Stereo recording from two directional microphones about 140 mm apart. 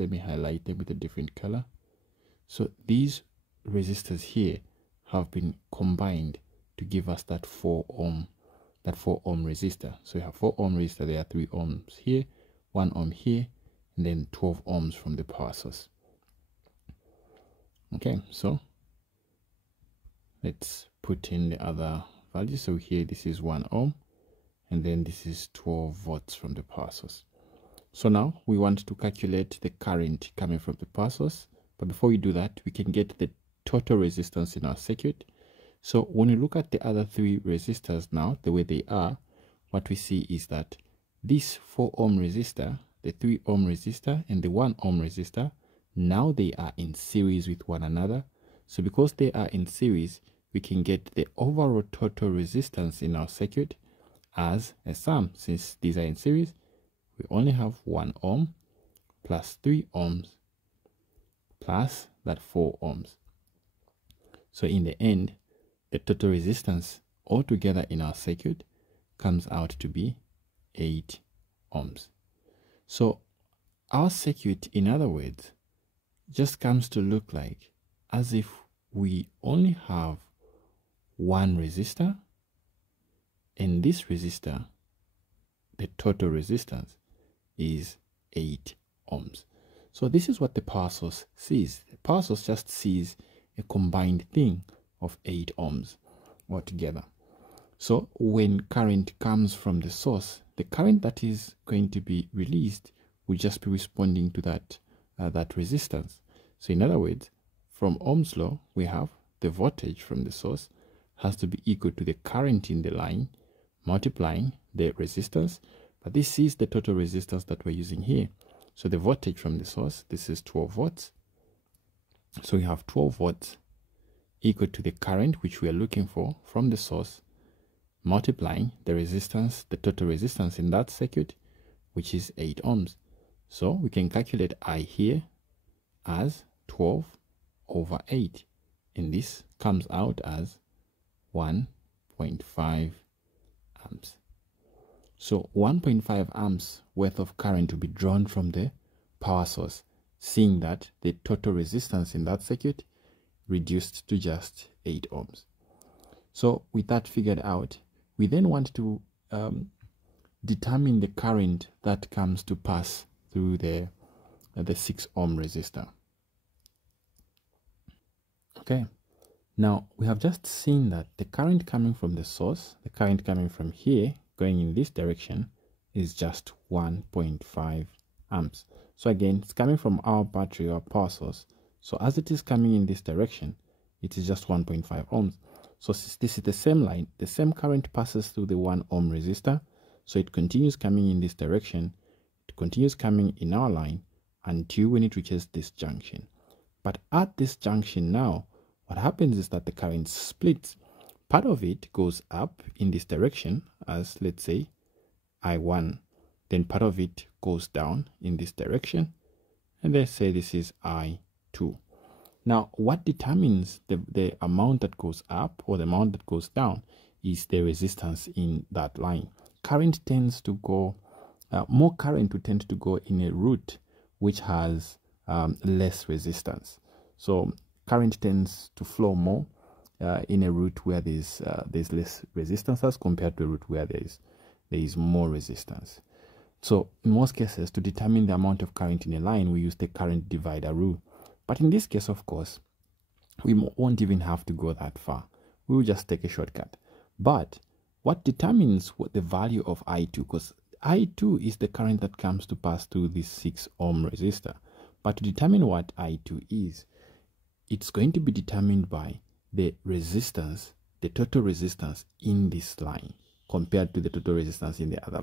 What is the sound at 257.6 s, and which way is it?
Speech, 35° right (ahead or behind).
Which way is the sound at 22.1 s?
45° right (ahead or behind).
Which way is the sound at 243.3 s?
35° right (ahead or behind).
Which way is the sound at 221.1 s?
35° right (ahead or behind).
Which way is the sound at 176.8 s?
40° right (ahead or behind).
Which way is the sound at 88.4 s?
55° right (ahead or behind).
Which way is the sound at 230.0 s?
30° right (ahead or behind).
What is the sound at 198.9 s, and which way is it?
Speech, 40° right (ahead or behind).